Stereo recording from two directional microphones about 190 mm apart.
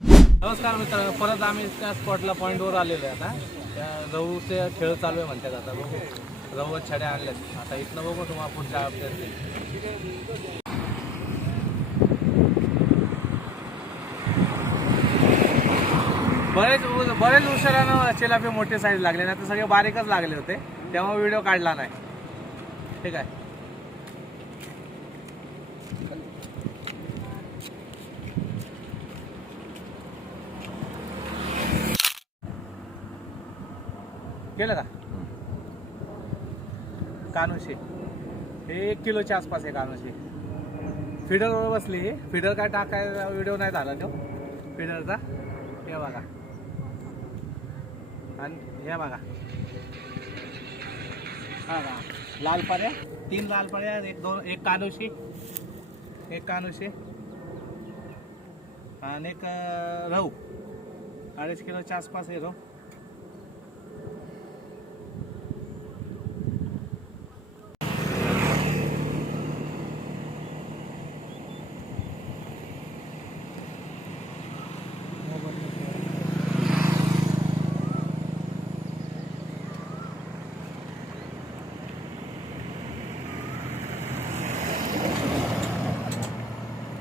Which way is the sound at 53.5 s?
40° left (ahead or behind).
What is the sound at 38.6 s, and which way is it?
Speech, 15° left (ahead or behind).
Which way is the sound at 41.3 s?
15° left (ahead or behind).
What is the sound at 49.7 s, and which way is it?
Music, 60° right (ahead or behind).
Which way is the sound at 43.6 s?
15° left (ahead or behind).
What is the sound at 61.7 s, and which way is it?
Speech, 45° left (ahead or behind).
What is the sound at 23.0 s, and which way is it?
Speech, 5° left (ahead or behind).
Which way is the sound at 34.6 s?
15° left (ahead or behind).